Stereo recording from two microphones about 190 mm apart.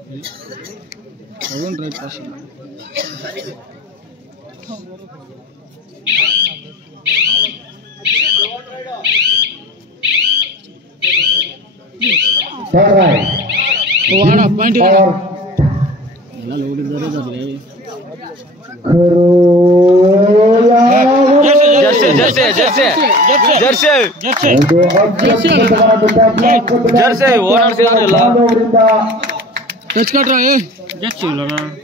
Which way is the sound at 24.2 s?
45° right (ahead or behind).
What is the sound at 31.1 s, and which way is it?
Speech, 25° right (ahead or behind).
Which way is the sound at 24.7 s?
70° right (ahead or behind).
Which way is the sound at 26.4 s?
45° right (ahead or behind).